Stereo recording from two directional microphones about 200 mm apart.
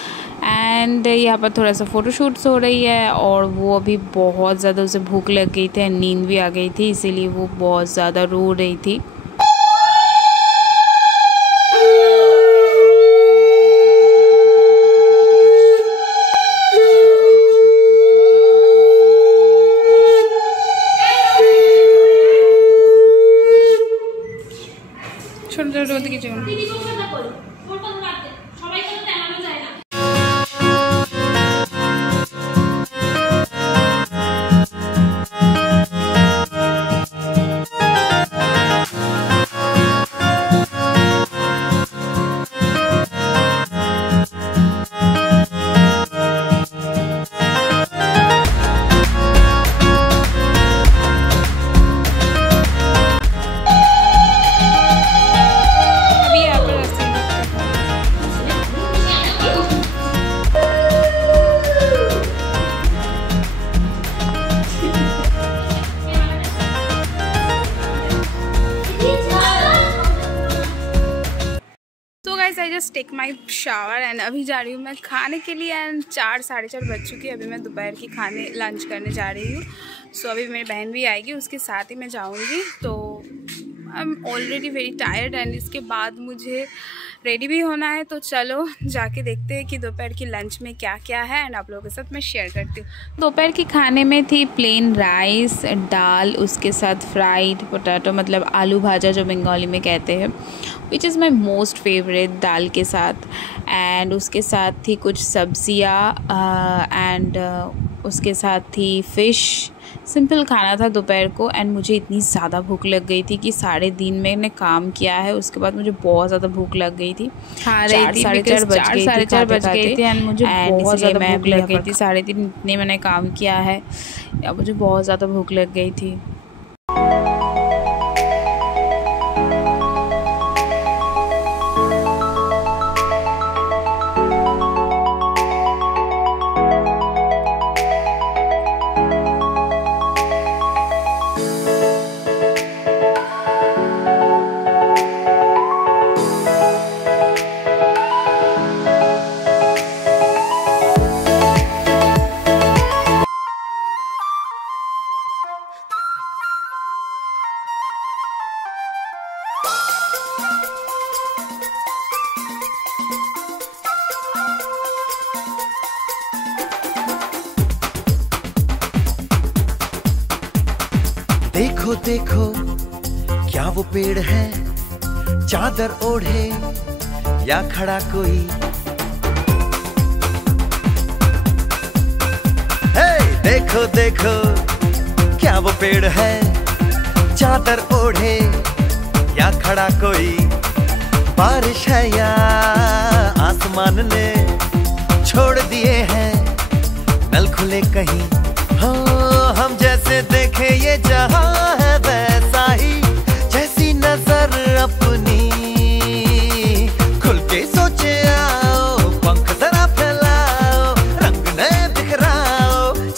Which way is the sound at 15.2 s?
50° left (ahead or behind).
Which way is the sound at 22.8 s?
45° left (ahead or behind).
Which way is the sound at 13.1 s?
55° left (ahead or behind).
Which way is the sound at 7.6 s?
35° left (ahead or behind).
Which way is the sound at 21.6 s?
55° left (ahead or behind).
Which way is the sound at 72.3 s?
Centre (ahead or behind).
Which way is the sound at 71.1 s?
Centre (ahead or behind).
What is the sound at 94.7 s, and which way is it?
A woman's voice, 45° left (ahead or behind).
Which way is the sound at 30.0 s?
Centre (ahead or behind).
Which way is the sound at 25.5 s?
5° right (ahead or behind).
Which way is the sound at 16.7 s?
55° left (ahead or behind).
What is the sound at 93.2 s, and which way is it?
A woman's voice, 40° left (ahead or behind).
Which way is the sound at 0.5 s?
35° left (ahead or behind).